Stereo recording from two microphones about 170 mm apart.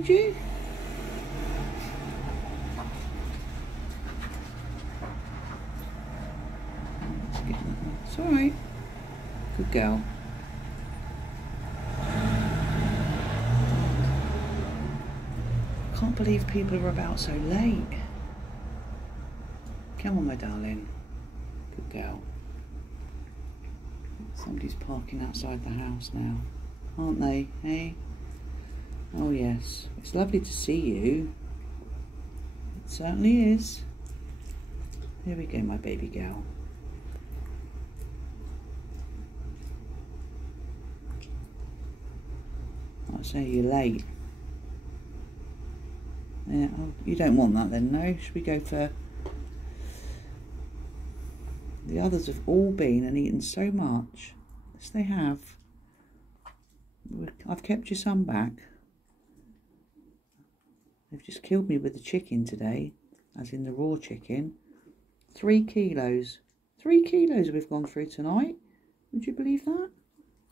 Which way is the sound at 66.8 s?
70° left (ahead or behind).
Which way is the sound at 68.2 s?
75° left (ahead or behind).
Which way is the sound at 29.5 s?
30° left (ahead or behind).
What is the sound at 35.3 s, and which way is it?
Speech, 55° left (ahead or behind).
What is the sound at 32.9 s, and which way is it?
Speech, 40° left (ahead or behind).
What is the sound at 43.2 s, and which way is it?
Speech, 40° left (ahead or behind).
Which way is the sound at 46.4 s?
35° left (ahead or behind).